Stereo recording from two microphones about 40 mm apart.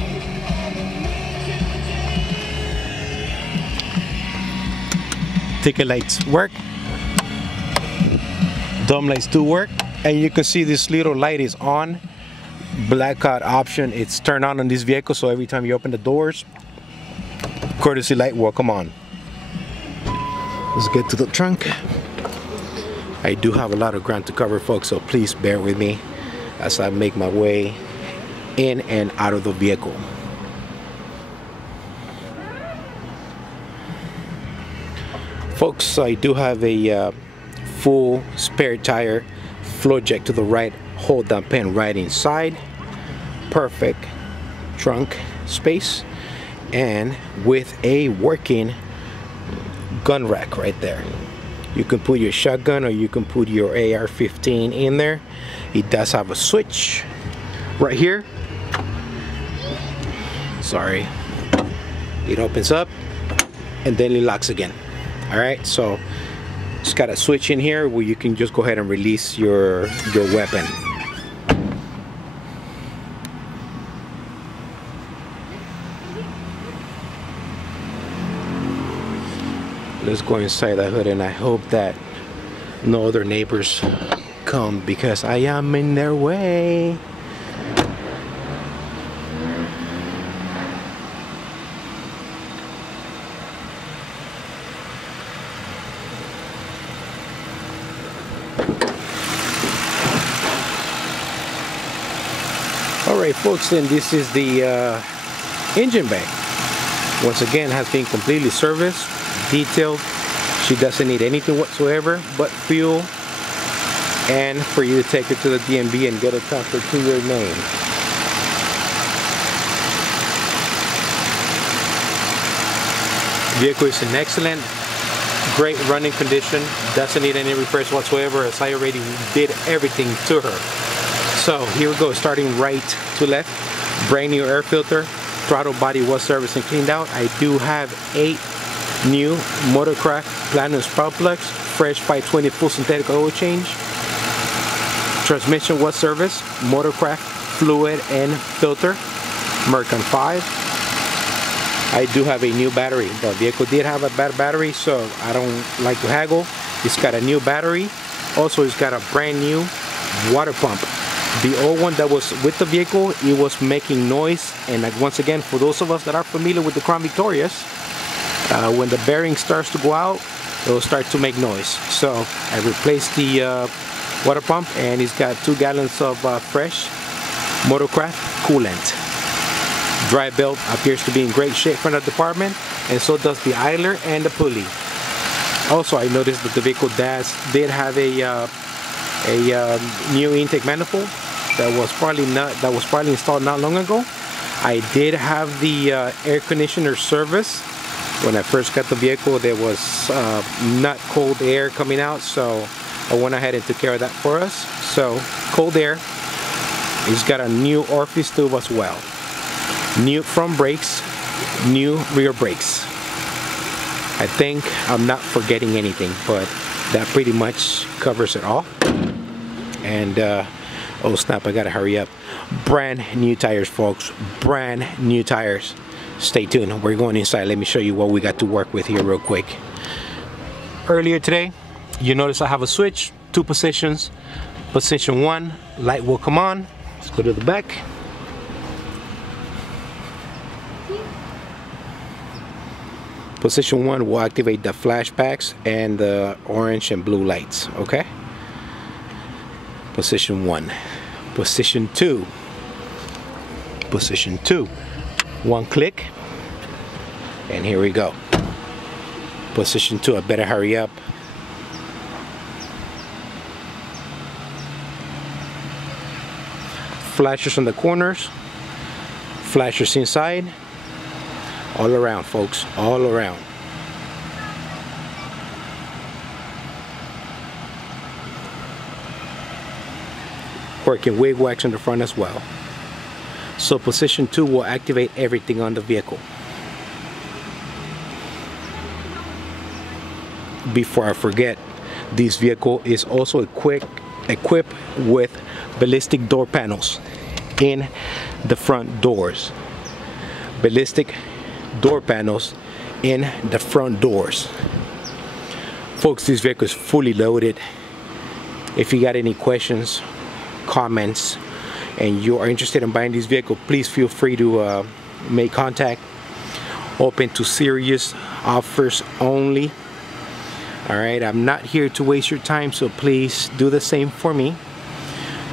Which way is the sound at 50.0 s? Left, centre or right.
Centre.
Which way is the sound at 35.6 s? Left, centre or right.
Centre.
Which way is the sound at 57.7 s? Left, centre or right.
Right.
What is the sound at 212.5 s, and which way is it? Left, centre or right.
Speech, centre.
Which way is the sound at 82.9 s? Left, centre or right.
Right.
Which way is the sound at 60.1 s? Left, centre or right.
Centre.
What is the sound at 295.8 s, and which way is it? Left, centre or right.
Speech, centre.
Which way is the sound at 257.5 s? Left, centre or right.
Right.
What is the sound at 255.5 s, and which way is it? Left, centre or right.
Speech, right.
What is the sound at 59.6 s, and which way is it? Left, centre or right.
Vehicle, centre.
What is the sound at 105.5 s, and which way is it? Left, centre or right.
Speech, centre.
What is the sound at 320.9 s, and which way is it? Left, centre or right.
Speech, centre.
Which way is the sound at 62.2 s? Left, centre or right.
Centre.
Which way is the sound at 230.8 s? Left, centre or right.
Right.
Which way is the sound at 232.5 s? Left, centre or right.
Centre.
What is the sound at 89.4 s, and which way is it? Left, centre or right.
Vehicle, right.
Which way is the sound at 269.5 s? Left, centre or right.
Centre.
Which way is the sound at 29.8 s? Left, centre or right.
Right.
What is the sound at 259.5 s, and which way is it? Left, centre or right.
Speech, centre.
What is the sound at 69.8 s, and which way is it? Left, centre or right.
Speech, centre.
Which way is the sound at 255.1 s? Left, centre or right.
Centre.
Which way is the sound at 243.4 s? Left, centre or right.
Centre.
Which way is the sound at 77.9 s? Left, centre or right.
Centre.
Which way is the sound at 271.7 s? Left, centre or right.
Centre.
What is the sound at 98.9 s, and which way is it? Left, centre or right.
Vehicle, centre.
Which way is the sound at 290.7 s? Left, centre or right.
Centre.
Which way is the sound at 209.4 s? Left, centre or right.
Centre.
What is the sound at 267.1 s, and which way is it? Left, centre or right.
Speech, right.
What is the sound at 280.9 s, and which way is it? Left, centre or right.
Speech, centre.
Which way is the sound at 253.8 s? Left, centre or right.
Centre.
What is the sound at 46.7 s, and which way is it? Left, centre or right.
Speech, centre.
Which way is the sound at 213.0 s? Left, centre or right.
Centre.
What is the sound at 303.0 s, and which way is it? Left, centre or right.
Speech, centre.